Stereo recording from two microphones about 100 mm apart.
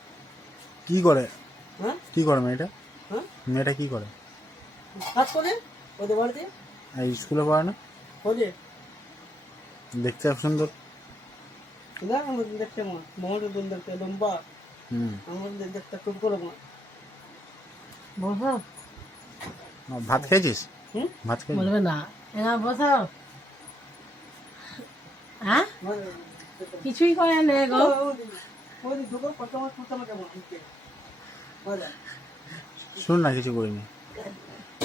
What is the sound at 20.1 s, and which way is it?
A woman's voice, 30° left (ahead or behind).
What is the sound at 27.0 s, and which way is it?
A woman's voice, 20° left (ahead or behind).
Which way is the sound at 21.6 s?
5° left (ahead or behind).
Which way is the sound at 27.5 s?
5° left (ahead or behind).